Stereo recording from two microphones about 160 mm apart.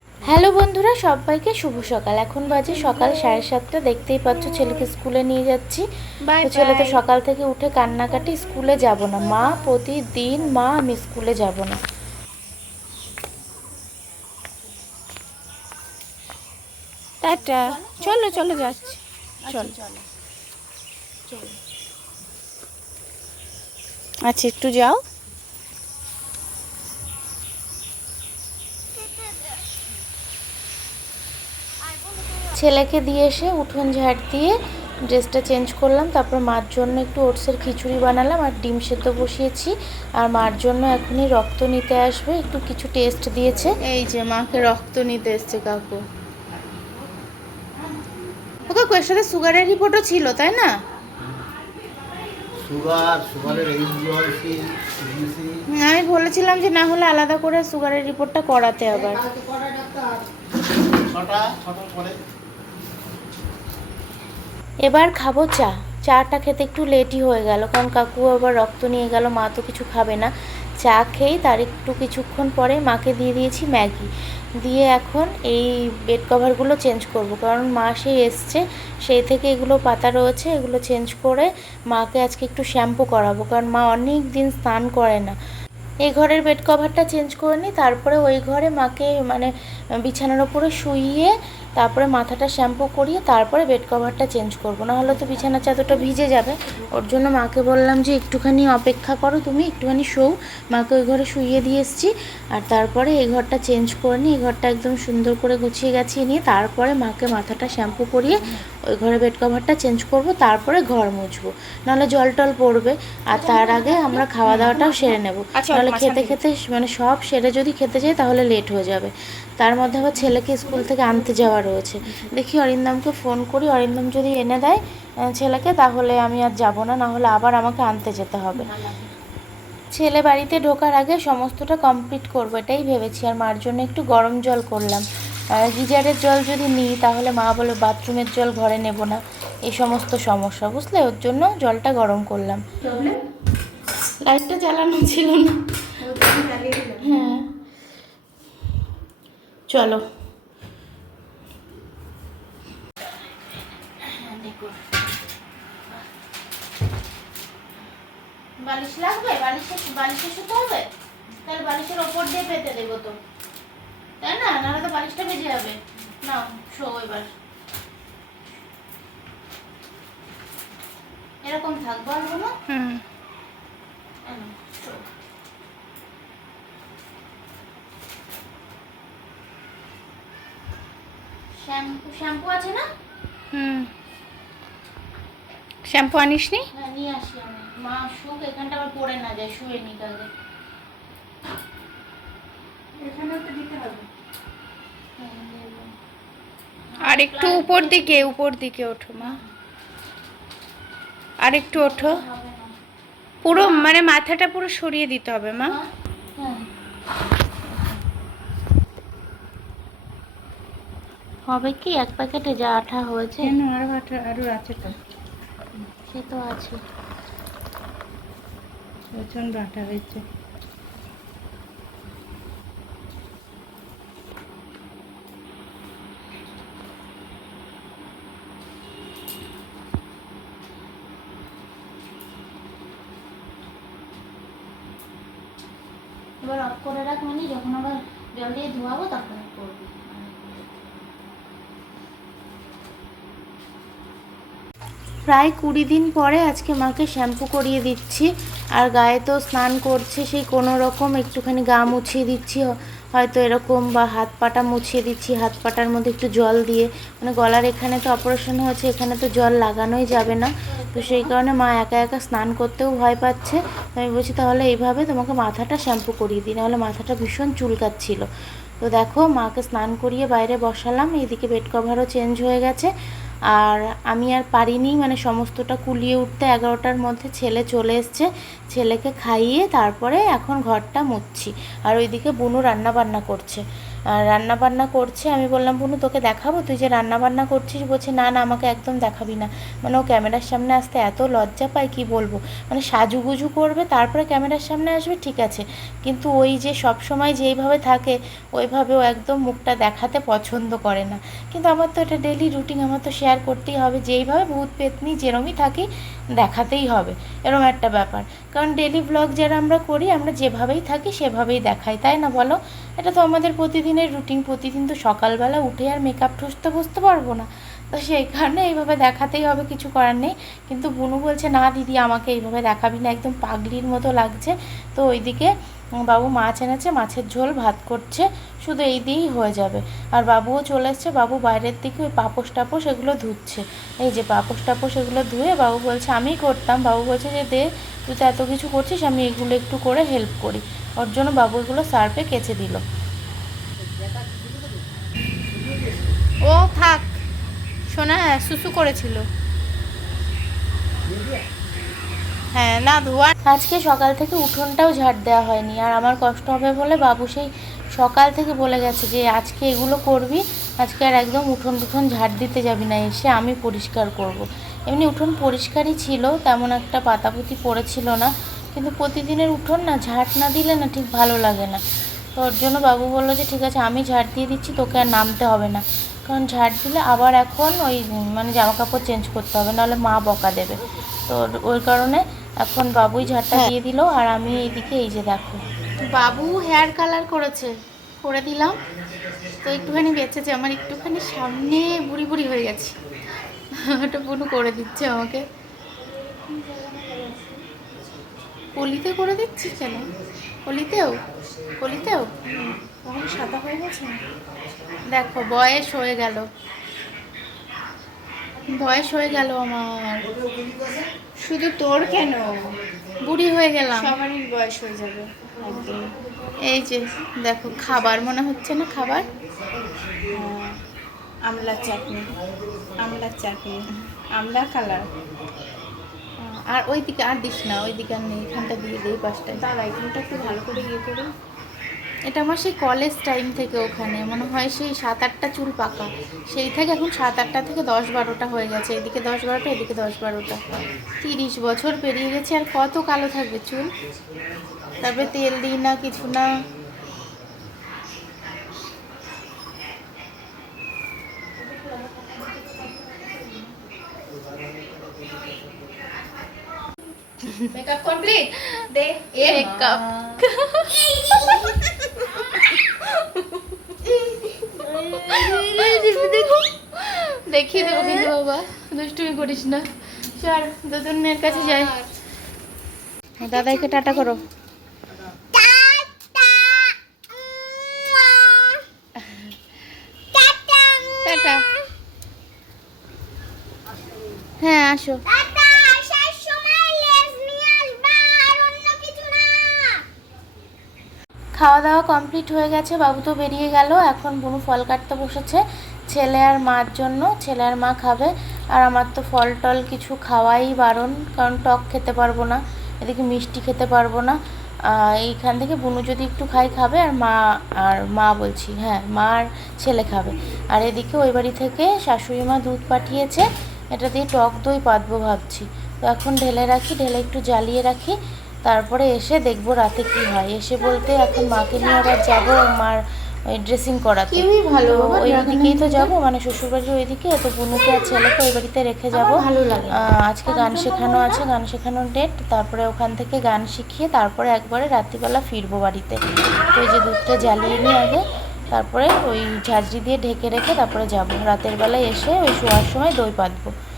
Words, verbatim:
Hello বন্ধুরা, সবাইকে শুভ সকাল। এখন বাজে সকাল সাড়ে সাতটা। দেখতেই পাচ্ছ ছেলেকে স্কুলে নিয়ে যাচ্ছি। ছেলে তো সকাল থেকে উঠে কান্নাকাটি, স্কুলে যাব না মা, প্রতিদিন মা আমি স্কুলে যাব না। টাটা, চলো চলো যাচ্ছি, চলো চলো। আচ্ছা একটু যাও। ছেলেকে দিয়ে এসে উঠোন ঝাড় দিয়ে ড্রেসটা চেঞ্জ করলাম। তারপর মার জন্য একটু ওটসের খিচুড়ি বানালাম আর ডিম সেদ্ধ বসিয়েছি। আর মার জন্য এখনই রক্ত নিতে আসবে, একটু কিছু টেস্ট দিয়েছে। এই যে মাকে রক্ত নিতে এসছে কাকু। কাকু এর সাথে সুগারের রিপোর্টও ছিল তাই না? সুগার সুগারের এইচবিএসি আমি বলেছিলাম যে না হলে আলাদা করে সুগারের রিপোর্টটা করাতে আবার। ছটা ছটা পরে এবার খাবো চা। চাটা খেতে একটু লেটই হয়ে গেল, কারণ কাকু আবার রক্ত নিয়ে গেল, মা তো কিছু খাবে না। চা খেয়েই তার একটু কিছুক্ষণ পরে মাকে দিয়ে দিয়েছি ম্যাগি দিয়ে। এখন এই বেড কভারগুলো চেঞ্জ করব, কারণ মা সে এসছে সেই থেকে এগুলো পাতা রয়েছে, এগুলো চেঞ্জ করে মাকে আজকে একটু শ্যাম্পু করাবো, কারণ মা অনেক দিন স্নান করে না। এই ঘরের বেড কভারটা চেঞ্জ করে নিই, তারপরে ওই ঘরে মাকে মানে বিছানার ওপরে শুইয়ে তারপরে মাথাটা শ্যাম্পু করিয়ে তারপরে বেড কভারটা চেঞ্জ করবো, না হলে তো বিছানার চাদরটা ভিজে যাবে। ওর জন্য মাকে বললাম যে একটুখানি অপেক্ষা করো, তুমি একটুখানি শোও। মাকে ওই ঘরে শুইয়ে দিয়ে এসেছি। আর তারপরে এই ঘরটা চেঞ্জ করে নিই, এই ঘরটা একদম সুন্দর করে গুছিয়ে গাছিয়ে নিয়ে তারপরে মাকে মাথাটা শ্যাম্পু করিয়ে ওই ঘরে বেড কভারটা চেঞ্জ করব, তারপরে ঘর মুছবো, নাহলে জল টল পড়বে। আর তার আগে আমরা খাওয়া দাওয়াটাও সেরে নেব, নাহলে খেতে খেতে মানে সব সেরে যদি খেতে যাই তাহলে লেট হয়ে যাবে। তার মধ্যে আবার ছেলেকে স্কুল থেকে আনতে যাওয়া রয়েছে। দেখি অরিন্দমকে ফোন করি, অরিন্দম যদি এনে দেয় ছেলেকে তাহলে আমি আর যাব না, না হলে আবার আমাকে আনতে যেতে হবে। ছেলে বাড়িতে ঢোকার আগে সমস্তটা কমপ্লিট করবো এটাই ভেবেছি। আর মার জন্য একটু গরম জল করলাম। গিজারের জল যদি নিই তাহলে মা বলে বাথরুমের জল ঘরে নেব না, এই সমস্ত সমস্যা বুঝলে, ওর জন্য জলটা গরম করলাম। লাইটটা জ্বালানো ছিল না। হ্যাঁ চলো। বালিশ লাগবে, বালিশে বালিশে শুতে হবে, তাহলে বালিশের ওপর দিয়ে পেতে দেবো তো, তাই না? নাহলে তো বালিশটা ভেজে যাবে। না শো, এবার এরকম থাকবো আর বলো। হুম শ্যাম্পু শ্যাম্পু আছে না? হুম শ্যাম্পু আনিস নি? হ্যাঁ নিয়ে আসি আমি। মা শুক, এখানটা আবার পড়ে না যায়, শুয়ে নি কাজে। এখানে তো দিতে হবে। আর একটু উপর দিকে, উপর দিকে ওঠো মা, আর একটু ওঠো। পুরো মানে মাথাটা পুরো সরিয়ে দিতে হবে মা। হবে কি এক প্যাকেটে যা আঠা হয়েছে, আরো আঠা আরো আছে তো, সে তো আছে প্রচন্ড আঠা হয়েছে। এবার অফ করে রাখ, মানে যখন আবার জল দিয়ে ধোয়াবো তখন করবি। প্রায় কুড়ি দিন পরে আজকে মাকে শ্যাম্পু করিয়ে দিচ্ছি। আর গায়ে তো স্নান করছে, সেই কোনো রকম একটুখানি গা মুছিয়ে দিচ্ছি হয়তো এরকম, বা হাত পাটা মুছিয়ে দিচ্ছি হাত পাটার মধ্যে একটু জল দিয়ে। মানে গলার এখানে তো অপারেশন হয়েছে, এখানে তো জল লাগানোই যাবে না, তো সেই কারণে মা একা একা স্নান করতেও ভয় পাচ্ছে। আমি বলছি তাহলে এইভাবে তোমাকে মাথাটা শ্যাম্পু করিয়ে দিই, নাহলে মাথাটা ভীষণ চুলকাচ্ছিল। তো দেখো মাকে স্নান করিয়ে বাইরে বসালাম, এইদিকে বেড কভারও চেঞ্জ হয়ে গেছে। আর আমি আর পারিনি মানে সমস্তটা কুলিয়ে উঠতে, এগারোটার মধ্যে ছেলে চলে এসছে, ছেলেকে খাইয়ে তারপরে এখন ঘরটা মুছছি। আর ওইদিকে বুনু রান্না বান্না করছে। রান্না বান্না করছে। আমি বললাম বুনু তোকে দেখাবো, তুই যে রান্না বান্না করছিস? বলছে না না আমাকে একদম দেখাবি না। মানে ও ক্যামেরার সামনে আসতে এত লজ্জা পায় কি বলবো। মানে সাজুগুজু করবে তারপরে ক্যামেরার সামনে আসবে ঠিক আছে, কিন্তু ওই যে সব সময় যেইভাবে থাকে ওইভাবে ও একদম মুখটা দেখাতে পছন্দ করে না। কিন্তু আমার তো এটা ডেলি রুটিন, আমার তো শেয়ার করতেই হবে, যেইভাবে ভূত পেতনি যেরমই থাকি দেখাতেই হবে, এরকম একটা ব্যাপার। কারণ ডেলি ব্লগ যারা আমরা করি আমরা যেভাবেই থাকি সেভাবেই দেখাই, তাই না বলো? এটা তো আমাদের প্রতিদিনের রুটিন, প্রতিদিন তো সকালবেলা উঠে আর মেকআপ ঠুসতে বসতে পারবো না, তো সেই কারণে এইভাবে দেখাতেই হবে, কিছু করার নেই। কিন্তু বুনু বলছে না দিদি আমাকে এইভাবে দেখাবি না, একদম পাগলির মতো লাগছে। তো ওইদিকে বাবু মাছ এনেছে, মাছের ঝোল ভাত করছে, শুধু এই দিয়েই হয়ে যাবে। আর বাবুও চলে এসছে, বাবু বাইরের দিকে ওই পাপোশ টাপোশ এগুলো ধুচ্ছে, এই যে পাপোশ টাপোশ এগুলো ধুয়ে বাবু বলছে আমি করতাম, বাবু বলছে যে দে তুই তো এত কিছু করছিস আমি এগুলো একটু করে হেল্প করি, ওর জন্য বাবু এগুলো সার্ফে কেচে দিল। ও থাক শোনা, সুসু করেছিল। হ্যাঁ না ধোয়া, আজকে সকাল থেকে উঠোনটাও ঝাড় দেওয়া হয়নি। আর আমার কষ্ট হবে বলে বাবু সেই সকাল থেকে বলে গেছে যে আজকে এগুলো করবি, আজকে আর একদম উঠোন টুঠোন ঝাড় দিতে যাবি না, এসে আমি পরিষ্কার করব। এমনি উঠোন পরিষ্কারই ছিল, তেমন একটা পাতাপুতি পড়েছিল না, কিন্তু প্রতিদিনের উঠোন না ঝাড় না দিলে না ঠিক ভালো লাগে না। তো ওর জন্য বাবু বললো যে ঠিক আছে আমি ঝাড় দিয়ে দিচ্ছি, তোকে আর নামতে হবে না, কারণ ঝাড় দিলে আবার এখন ওই মানে জামা কাপড় চেঞ্জ করতে হবে, নাহলে মা বকা দেবে। তো ওই কারণে এখন বাবুই ঝাড়টা দিয়ে দিল। আর আমি এইদিকে এই যে দেখো বাবু হেয়ার কালার করেছে, করে দিলাম তো একটুখানি বেঁচেছে, আমার একটুখানি সামনে বুড়ি বুড়ি হয়ে গেছে, ওটা বুনু করে দিচ্ছে আমাকে। কলিতে করে দিচ্ছিস কেন? কলিতেও কলিতেও তাহলে সাদা হয়ে গেছে। দেখো বয়স হয়ে গেল, বয়স হয়ে গেল আমার। শুধু তোর কেন, বুড়ি হয়ে গেলাম, সবারই বয়স হয়ে যাবে। এই যে দেখো খাবার মনে হচ্ছে না, খাবার আমলা চাটনি, আমলা চাটনি, আমলা কালার। আর ওইদিকে আর দিস না, ওইদিকে আর নেই, এখানটা দিয়ে দিই পাঁচটায়। দাদা এখানটা একটু ভালো করে ইয়ে করে, এটা আমার সেই কলেজ টাইম থেকে ওখানে মনে হয় সেই সাত আটটা চুল পাকা, সেই থেকে এখন সাত আটটা থেকে দশ বারোটা হয়ে গেছে, এদিকে দশ বারোটা এদিকে দশ বারোটা, তিরিশ বছর পেরিয়ে গেছে, আর কত কালো থাকবে চুল? তারপরে তেল দিই না কিছু না। মেকআপ কমপ্লিট দে এ মেকআপ দেখিয়ে দেবো কিন্তু বাবা দুষ্টুমি করিস না। চল দুজন মেয়ের কাছে যাই। দাদাইকে টাটা করো। টাটা। হ্যাঁ আসো। খাওয়া দাওয়া কমপ্লিট হয়ে গেছে, বাবু তো বেরিয়ে গেল, এখন বুনু ফল কাটতে বসেছে ছেলে আর মার জন্য, ছেলে আর মা খাবে। আর আমার তো ফল টল কিছু খাওয়াই বারণ, কারণ টক খেতে পারবো না, এদিকে মিষ্টি খেতে পারবো না। এইখান থেকে বুনু যদি একটু খাই খাবে, আর মা আর মা বলছি হ্যাঁ মা আর ছেলে খাবে। আর এদিকে ওই বাড়ি থেকে শাশুড়ি মা দুধ পাঠিয়েছে, এটা দিয়ে টক দই পাতবো ভাবছি। তো এখন ঢেলে রাখি, ঢেলে একটু জ্বালিয়ে রাখি, তারপরে এসে দেখবো রাতে কি হয়। এসে বলতে এখন মাকে নিয়ে আবার যাবো মার ওই ড্রেসিং করাতে, ভালো ওই দিকেই তো যাবো, মানে শ্বশুরবাড়ির ওইদিকে। তো বুনুকে আর ছেলেকে ওই বাড়িতে রেখে যাবো। ভালো লাগে, আজকে গান শেখানো আছে, গান শেখানোর ডেট, তারপরে ওখান থেকে গান শিখিয়ে তারপরে একবারে রাত্রিবেলা ফিরবো বাড়িতে। তো এই যে দুধটা জ্বালিয়ে নিই আগে, তারপরে ওই ঝাঁঝরি দিয়ে ঢেকে রেখে তারপরে যাবো। রাতের বেলায় এসে ওই শোয়ার সময় দই পাতবো।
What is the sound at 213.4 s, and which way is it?
A woman's voice, 60° left (ahead or behind).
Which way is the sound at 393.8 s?
5° left (ahead or behind).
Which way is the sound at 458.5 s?
Centre (ahead or behind).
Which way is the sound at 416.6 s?
5° left (ahead or behind).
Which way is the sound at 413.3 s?
10° left (ahead or behind).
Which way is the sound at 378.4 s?
Centre (ahead or behind).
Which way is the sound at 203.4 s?
5° left (ahead or behind).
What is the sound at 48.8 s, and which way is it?
A woman's voice, 15° left (ahead or behind).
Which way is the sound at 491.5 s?
Centre (ahead or behind).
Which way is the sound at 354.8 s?
Centre (ahead or behind).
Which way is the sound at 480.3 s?
35° left (ahead or behind).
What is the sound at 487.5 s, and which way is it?
Child singing, 60° right (ahead or behind).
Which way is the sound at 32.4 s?
Centre (ahead or behind).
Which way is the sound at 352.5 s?
Centre (ahead or behind).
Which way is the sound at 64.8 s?
Centre (ahead or behind).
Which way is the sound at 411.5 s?
40° left (ahead or behind).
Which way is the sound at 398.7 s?
10° left (ahead or behind).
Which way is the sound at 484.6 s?
Centre (ahead or behind).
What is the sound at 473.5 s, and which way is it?
A woman's voice, 5° left (ahead or behind).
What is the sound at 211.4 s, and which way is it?
A woman's voice, 5° left (ahead or behind).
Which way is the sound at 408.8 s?
10° left (ahead or behind).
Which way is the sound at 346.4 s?
Centre (ahead or behind).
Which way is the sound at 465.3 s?
5° left (ahead or behind).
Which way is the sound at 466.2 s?
10° left (ahead or behind).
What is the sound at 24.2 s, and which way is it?
A child's voice, centre (ahead or behind).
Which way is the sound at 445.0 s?
10° left (ahead or behind).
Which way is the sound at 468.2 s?
Centre (ahead or behind).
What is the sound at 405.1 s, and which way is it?
A woman's voice, 5° left (ahead or behind).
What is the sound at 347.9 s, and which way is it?
A woman's voice, centre (ahead or behind).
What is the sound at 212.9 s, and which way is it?
A woman's voice, 10° left (ahead or behind).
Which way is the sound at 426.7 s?
10° left (ahead or behind).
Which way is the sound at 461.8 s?
25° left (ahead or behind).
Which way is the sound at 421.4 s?
40° left (ahead or behind).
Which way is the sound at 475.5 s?
55° left (ahead or behind).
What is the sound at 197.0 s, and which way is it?
A woman's voice, 5° left (ahead or behind).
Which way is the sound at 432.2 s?
10° left (ahead or behind).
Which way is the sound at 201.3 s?
Centre (ahead or behind).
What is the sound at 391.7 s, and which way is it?
Speech, 5° left (ahead or behind).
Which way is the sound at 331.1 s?
Centre (ahead or behind).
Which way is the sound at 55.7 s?
10° left (ahead or behind).